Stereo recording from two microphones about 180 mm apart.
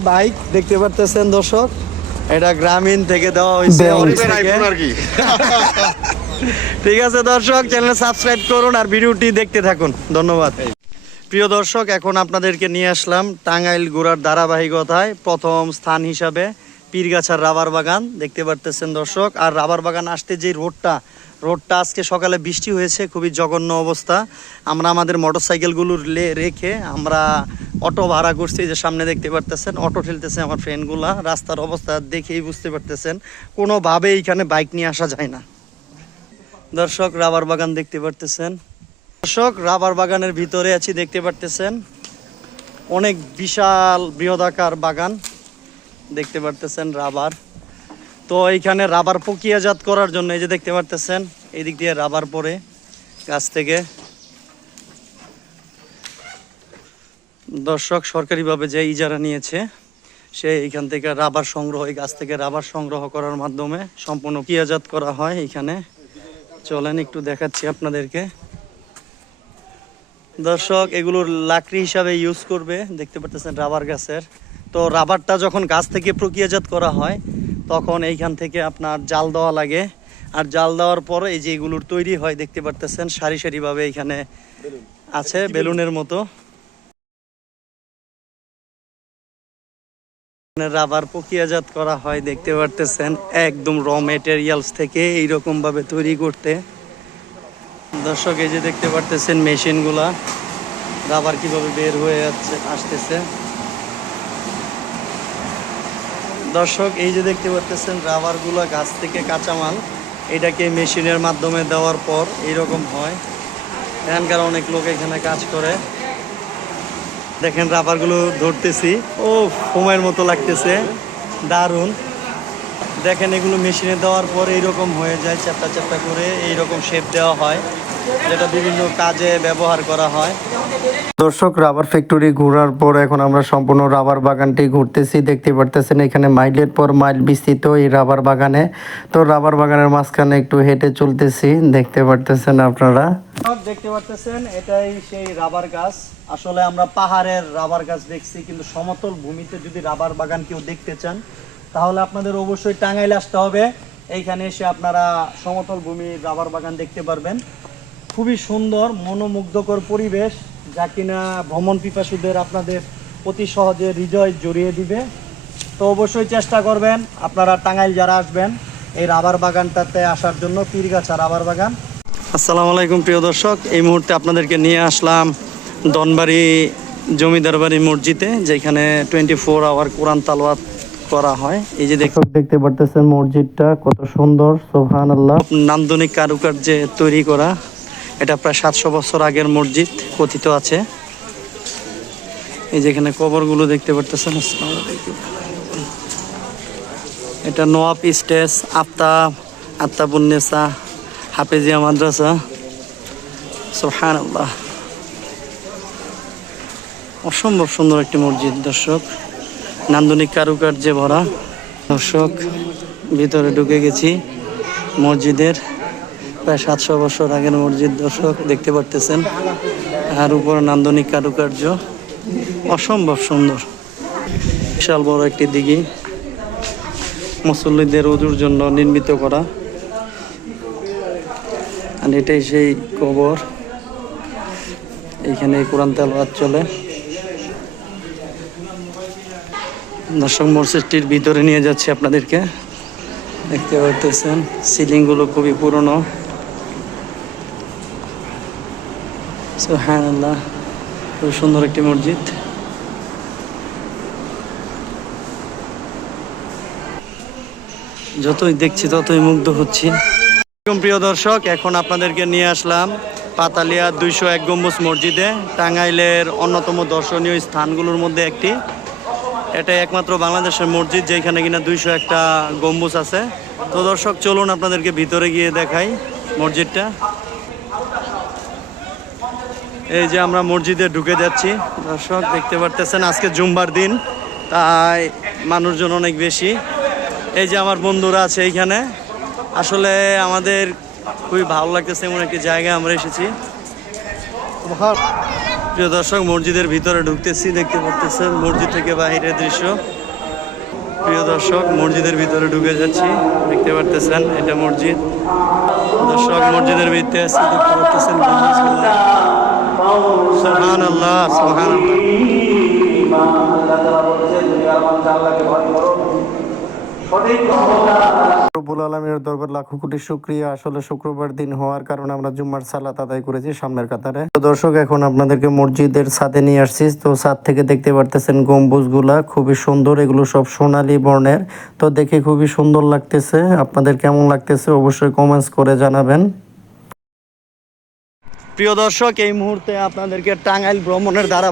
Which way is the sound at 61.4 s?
10° right (ahead or behind).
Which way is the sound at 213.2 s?
10° right (ahead or behind).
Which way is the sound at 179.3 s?
Centre (ahead or behind).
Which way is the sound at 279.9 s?
Centre (ahead or behind).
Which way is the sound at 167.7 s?
15° left (ahead or behind).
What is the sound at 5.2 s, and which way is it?
Speech, 60° left (ahead or behind).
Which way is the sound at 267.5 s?
5° right (ahead or behind).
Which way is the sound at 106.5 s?
Centre (ahead or behind).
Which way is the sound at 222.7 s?
5° left (ahead or behind).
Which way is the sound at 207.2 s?
5° right (ahead or behind).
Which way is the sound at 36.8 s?
5° right (ahead or behind).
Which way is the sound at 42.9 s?
20° right (ahead or behind).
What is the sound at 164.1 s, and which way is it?
Speech, 10° right (ahead or behind).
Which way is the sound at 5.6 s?
50° left (ahead or behind).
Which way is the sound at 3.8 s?
Centre (ahead or behind).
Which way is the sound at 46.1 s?
10° right (ahead or behind).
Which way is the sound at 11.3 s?
5° right (ahead or behind).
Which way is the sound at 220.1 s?
10° right (ahead or behind).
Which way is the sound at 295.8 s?
15° right (ahead or behind).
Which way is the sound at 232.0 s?
5° right (ahead or behind).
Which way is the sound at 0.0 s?
60° right (ahead or behind).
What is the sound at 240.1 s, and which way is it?
Speech, 5° right (ahead or behind).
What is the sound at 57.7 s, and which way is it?
Speech, centre (ahead or behind).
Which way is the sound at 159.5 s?
10° left (ahead or behind).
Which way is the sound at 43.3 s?
5° right (ahead or behind).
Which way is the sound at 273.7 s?
10° right (ahead or behind).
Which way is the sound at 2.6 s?
20° right (ahead or behind).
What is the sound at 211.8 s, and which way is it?
Speech, 20° right (ahead or behind).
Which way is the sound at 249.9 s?
25° right (ahead or behind).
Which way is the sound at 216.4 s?
20° right (ahead or behind).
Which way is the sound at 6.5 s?
15° right (ahead or behind).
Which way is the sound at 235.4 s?
5° right (ahead or behind).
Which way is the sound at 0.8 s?
40° right (ahead or behind).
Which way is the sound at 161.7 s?
45° right (ahead or behind).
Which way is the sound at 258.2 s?
Centre (ahead or behind).